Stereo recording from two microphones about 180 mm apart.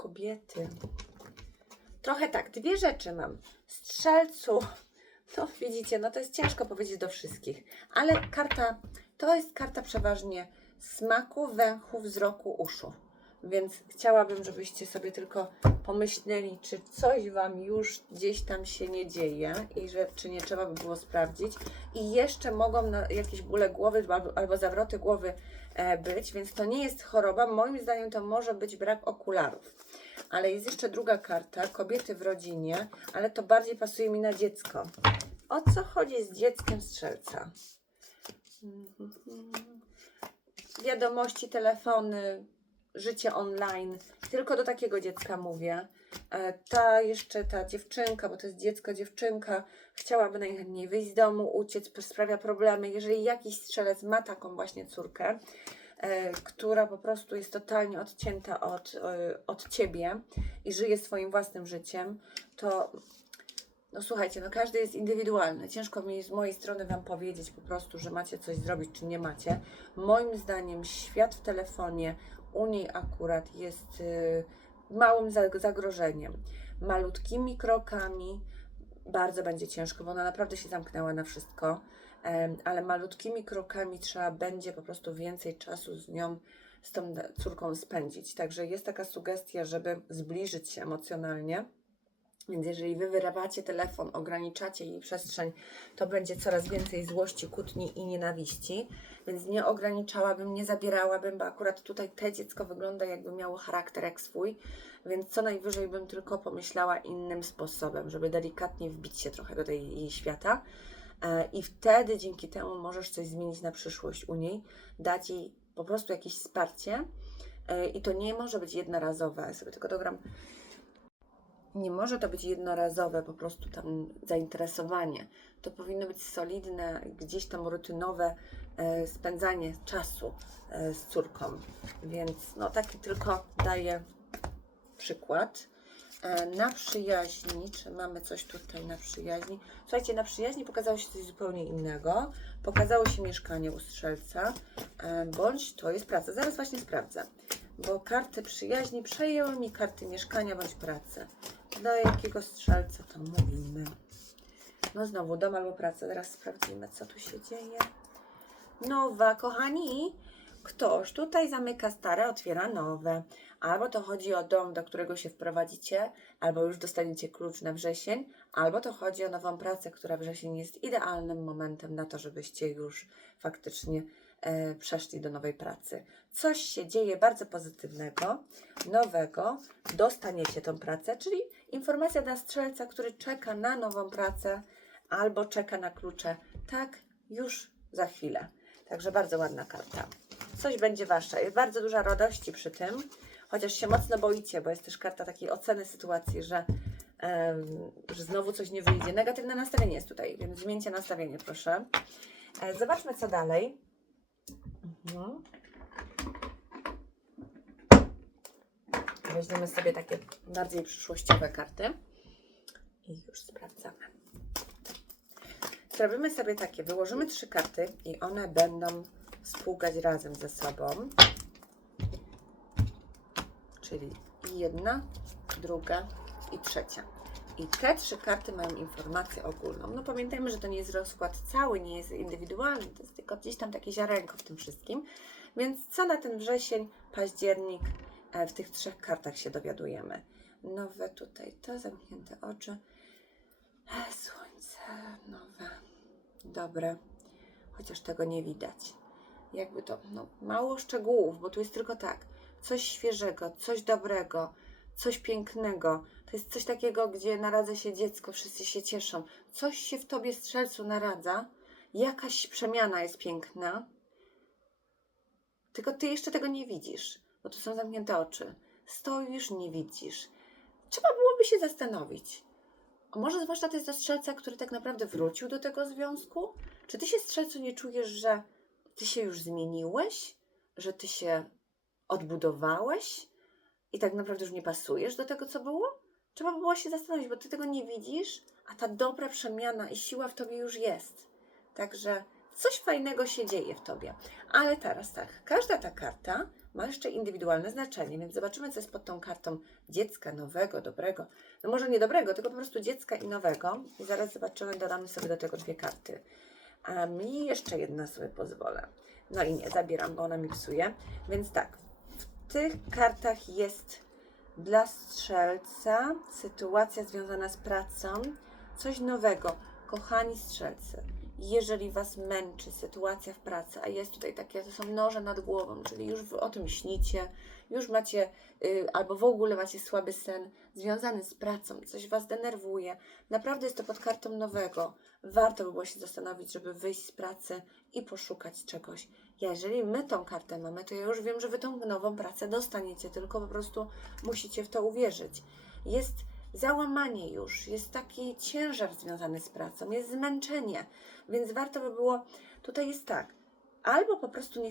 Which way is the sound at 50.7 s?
Centre (ahead or behind).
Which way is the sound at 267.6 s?
5° left (ahead or behind).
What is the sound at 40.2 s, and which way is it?
Scissors, 20° right (ahead or behind).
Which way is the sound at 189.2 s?
Centre (ahead or behind).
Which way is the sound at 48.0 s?
25° left (ahead or behind).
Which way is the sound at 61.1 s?
25° left (ahead or behind).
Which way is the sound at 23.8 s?
5° left (ahead or behind).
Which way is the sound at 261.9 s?
30° right (ahead or behind).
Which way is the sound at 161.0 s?
10° left (ahead or behind).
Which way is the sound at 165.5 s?
10° left (ahead or behind).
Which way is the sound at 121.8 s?
5° left (ahead or behind).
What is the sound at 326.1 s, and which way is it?
A woman's voice, 5° left (ahead or behind).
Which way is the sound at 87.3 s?
Centre (ahead or behind).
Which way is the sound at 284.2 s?
10° left (ahead or behind).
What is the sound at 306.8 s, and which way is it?
Speech, 5° left (ahead or behind).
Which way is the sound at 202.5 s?
20° right (ahead or behind).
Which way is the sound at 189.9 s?
20° right (ahead or behind).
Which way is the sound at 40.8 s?
5° left (ahead or behind).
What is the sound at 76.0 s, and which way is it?
Speech, 20° left (ahead or behind).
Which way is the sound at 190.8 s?
5° left (ahead or behind).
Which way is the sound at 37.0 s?
Centre (ahead or behind).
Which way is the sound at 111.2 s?
5° left (ahead or behind).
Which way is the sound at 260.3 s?
5° left (ahead or behind).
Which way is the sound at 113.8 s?
Centre (ahead or behind).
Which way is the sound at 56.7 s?
20° left (ahead or behind).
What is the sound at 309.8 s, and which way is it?
Speech, 15° left (ahead or behind).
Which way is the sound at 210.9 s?
10° left (ahead or behind).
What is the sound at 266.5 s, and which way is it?
Speech, 30° right (ahead or behind).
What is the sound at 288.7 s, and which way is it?
Speech, 5° left (ahead or behind).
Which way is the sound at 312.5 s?
5° left (ahead or behind).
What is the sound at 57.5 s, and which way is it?
Speech, centre (ahead or behind).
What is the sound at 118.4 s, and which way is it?
Speech, 5° left (ahead or behind).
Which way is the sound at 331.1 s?
5° left (ahead or behind).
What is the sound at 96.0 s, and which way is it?
Speech, 5° left (ahead or behind).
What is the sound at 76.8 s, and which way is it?
Speech, 5° left (ahead or behind).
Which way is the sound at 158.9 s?
5° left (ahead or behind).